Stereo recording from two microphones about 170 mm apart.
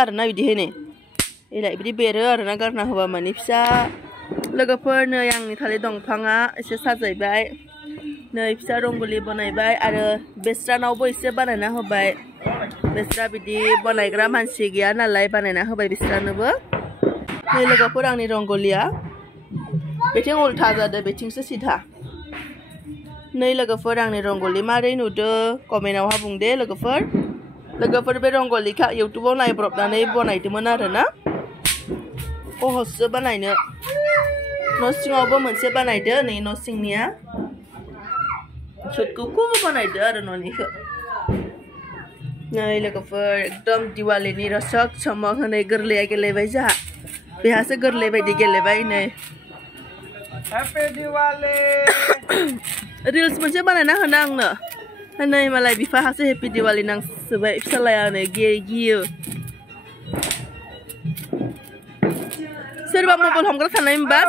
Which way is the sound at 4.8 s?
5° right (ahead or behind).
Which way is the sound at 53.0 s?
5° left (ahead or behind).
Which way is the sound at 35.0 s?
Centre (ahead or behind).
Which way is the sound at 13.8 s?
10° right (ahead or behind).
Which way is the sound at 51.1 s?
25° left (ahead or behind).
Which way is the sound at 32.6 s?
Centre (ahead or behind).